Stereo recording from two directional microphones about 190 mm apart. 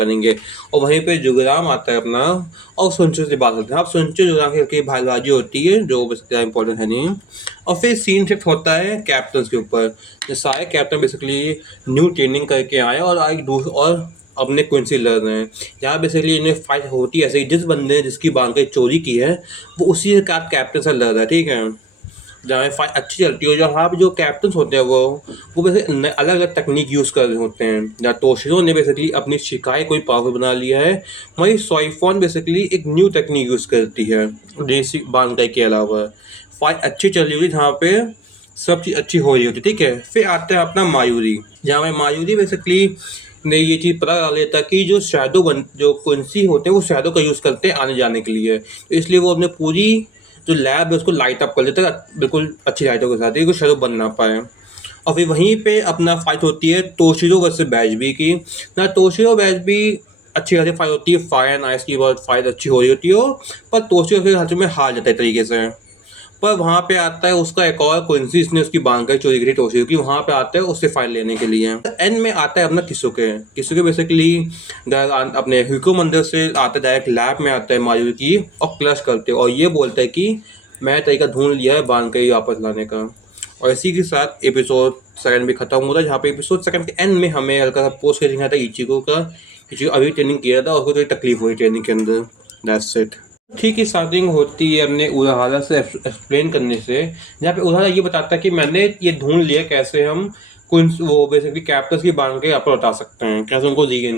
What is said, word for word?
करेंगे और वहीं पे जुगराम आता है अपना और सुनचू से बात करते हैं। अब सुनचू जुगराम की भाईबाजी होती है जो बेसिकली इंपॉर्टेंट है नहीं। और फिर सीन शिफ्ट होता है कैप्टन के ऊपर। सारे कैप्टन बेसिकली न्यू ट्रेनिंग करके आए और एक दूसरे और अपने क्विंसी लड़ रहे हैं। यहाँ बेसिकली इन्हें फाइट होती है ऐसे ही, जिस बंदे ने जिसकी बांके चोरी की है वो उसी के कैप्टन से लड़ रहा है, ठीक है। जहाँ फाइट अच्छी चलती है, जहाँ पे जो कैप्टन होते हैं वो वो बेसिकली अलग अलग तकनीक यूज़ कर रहे होते हैं। जहाँ तोशिरो ने बेसिकली अपनी शिकायत कोई पावर बना लिया है, वहीं सोइफोन बेसिकली एक न्यू तकनीक यूज़ करती है देसी बांके के अलावा। फाइट अच्छी चल रही होती है, जहाँ पे सब चीज़ अच्छी हो रही होती, ठीक है। फिर आता है अपना मायूरी, जहाँ पे मायूरी बेसिकली ने ये चीज़ पता लगा लेता कि जो शैडो बन जो क्विंसी होते हैं वो शैडो का यूज़ करते हैं आने जाने के लिए, तो इसलिए वो अपने पूरी जो लैब है उसको लाइट अप कर देता है बिल्कुल अच्छी लाइटों के साथ, ये शैडो बन ना पाए। और फिर वहीं पे अपना फाइट होती है तोशिरो वर्सेस बैजबी की। ना तोशिरो बैजबी अच्छी खासी फाइट होती है, फायर एंड आइस की बहुत फाइट अच्छी हो रही होती है, पर तोशिरो के हाथ में हार जाता है तरीके से। पर वहाँ पे आता है उसका एक और क्विंसी, इसने उसकी बांके चोरी की तोशिरो की, वहाँ पे आता है उससे फाइल लेने के लिए। एंड में आता है अपना किसुके किसुके बेसिकली अपने हिको मंदिर से आता है, डायरेक्ट लैब में आता है मायूरी की और क्लच करते और ये बोलता है कि मैं तरीका ढूंढ लिया है बांके वापस लाने का। और इसी के साथ एपिसोड सेकंड भी खत्म होता है, जहाँ पे एपिसोड सेकंड के एंड में हमें हल्का सा पोस्ट कर दिखाया था इचिको का, इचिको अभी ट्रेनिंग किया था, उसको थोड़ी तकलीफ हुई ट्रेनिंग के अंदर, दैट्स इट। ठीक ही स्टार्टिंग होती है अपने उराहारा से एक्सप्लेन करने से, जहाँ पे उराहारा ये बताता है कि मैंने ये ढूंढ लिया कैसे हम कुछ वो बेसिकली कैप्टन की बांके यहाँ पर उठा सकते हैं, कैसे उनको रीगेन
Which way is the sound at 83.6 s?
35° left (ahead or behind).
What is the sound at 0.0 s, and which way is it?
Speech, 30° left (ahead or behind).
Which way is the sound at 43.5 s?
35° left (ahead or behind).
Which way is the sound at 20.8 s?
35° left (ahead or behind).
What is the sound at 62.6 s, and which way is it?
Speech, 35° left (ahead or behind).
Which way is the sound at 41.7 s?
35° left (ahead or behind).